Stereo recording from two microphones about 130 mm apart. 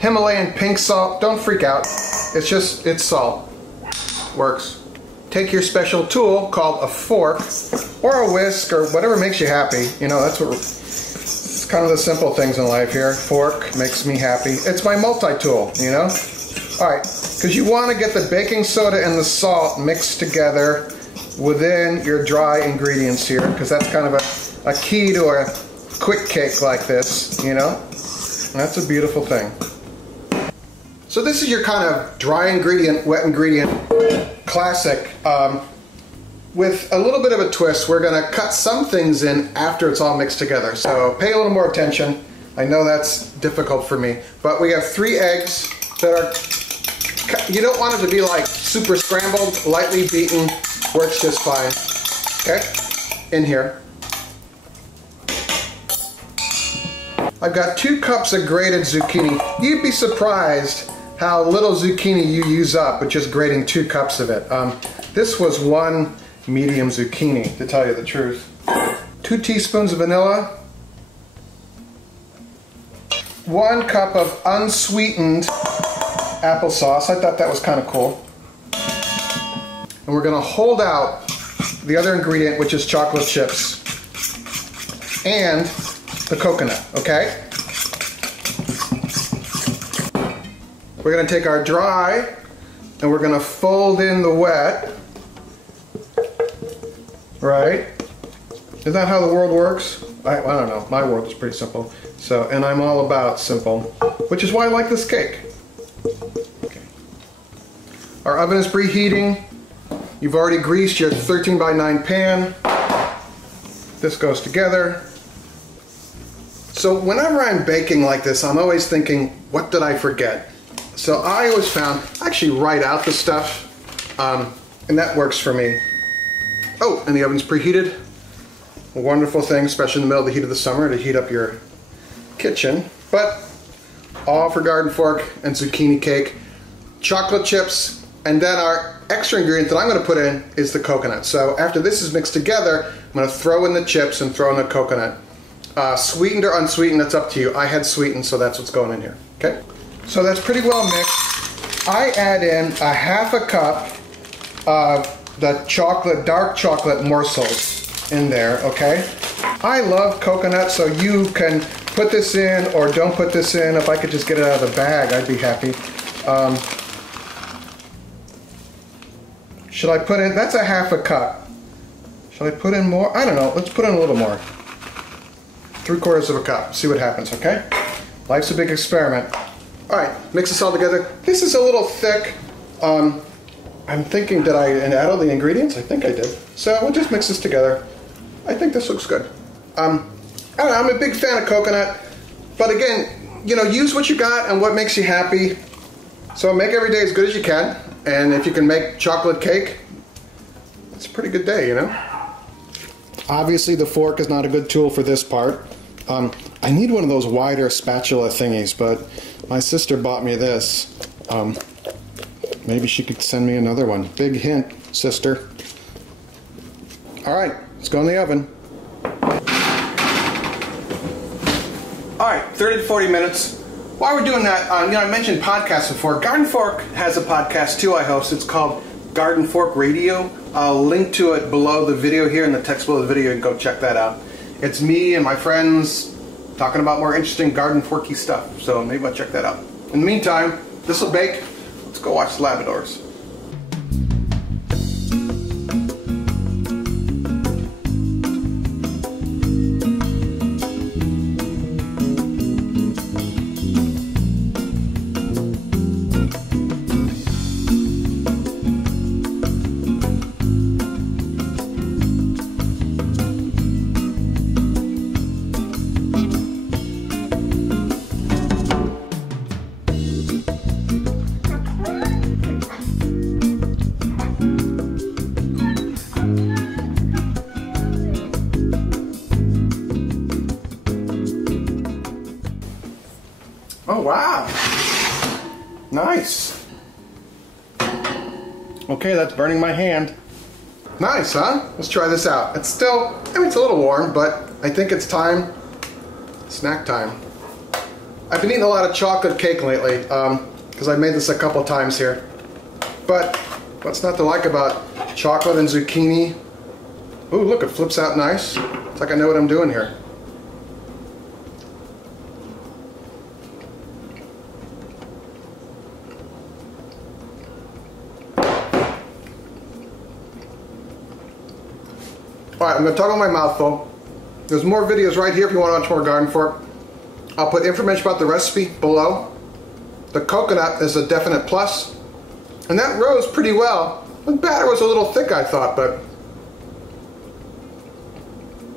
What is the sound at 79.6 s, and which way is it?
Guitar, 5° right (ahead or behind).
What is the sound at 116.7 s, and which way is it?
Speech, centre (ahead or behind).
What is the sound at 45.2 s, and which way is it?
Dishes, centre (ahead or behind).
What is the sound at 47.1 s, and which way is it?
Speech, centre (ahead or behind).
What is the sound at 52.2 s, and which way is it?
Cutlery, centre (ahead or behind).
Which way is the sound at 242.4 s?
10° left (ahead or behind).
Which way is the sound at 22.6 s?
Centre (ahead or behind).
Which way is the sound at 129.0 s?
5° right (ahead or behind).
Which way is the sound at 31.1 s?
5° right (ahead or behind).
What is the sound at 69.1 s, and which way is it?
Speech, centre (ahead or behind).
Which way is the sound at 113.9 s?
Centre (ahead or behind).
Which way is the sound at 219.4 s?
5° right (ahead or behind).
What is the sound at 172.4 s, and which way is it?
Speech, centre (ahead or behind).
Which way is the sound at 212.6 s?
50° right (ahead or behind).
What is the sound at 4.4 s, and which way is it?
Cutlery, 10° right (ahead or behind).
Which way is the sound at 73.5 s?
Centre (ahead or behind).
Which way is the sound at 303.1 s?
5° left (ahead or behind).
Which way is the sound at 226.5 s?
15° left (ahead or behind).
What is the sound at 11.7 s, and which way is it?
Speech, centre (ahead or behind).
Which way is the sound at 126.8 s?
Centre (ahead or behind).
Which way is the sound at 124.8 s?
Centre (ahead or behind).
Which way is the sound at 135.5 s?
Centre (ahead or behind).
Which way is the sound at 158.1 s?
5° right (ahead or behind).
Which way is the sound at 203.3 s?
50° right (ahead or behind).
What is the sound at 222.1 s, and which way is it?
Speech, 15° left (ahead or behind).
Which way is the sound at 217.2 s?
40° right (ahead or behind).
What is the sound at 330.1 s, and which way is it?
Speech, 5° right (ahead or behind).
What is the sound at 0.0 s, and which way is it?
Speech, centre (ahead or behind).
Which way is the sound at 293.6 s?
Centre (ahead or behind).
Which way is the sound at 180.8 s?
Centre (ahead or behind).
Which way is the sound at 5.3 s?
5° right (ahead or behind).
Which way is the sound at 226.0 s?
Centre (ahead or behind).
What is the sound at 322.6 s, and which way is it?
Speech, centre (ahead or behind).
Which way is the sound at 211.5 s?
10° right (ahead or behind).